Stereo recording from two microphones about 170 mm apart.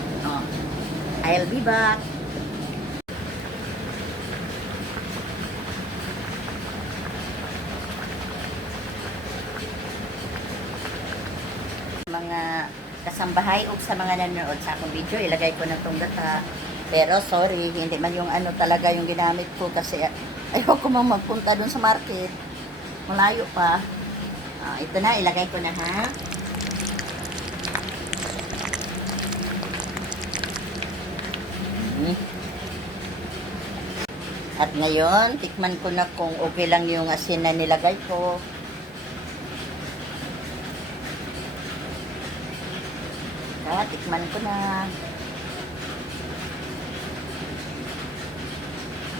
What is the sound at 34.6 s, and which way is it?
A woman's voice, 25° right (ahead or behind).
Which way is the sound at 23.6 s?
20° right (ahead or behind).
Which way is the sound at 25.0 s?
15° right (ahead or behind).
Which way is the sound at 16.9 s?
25° right (ahead or behind).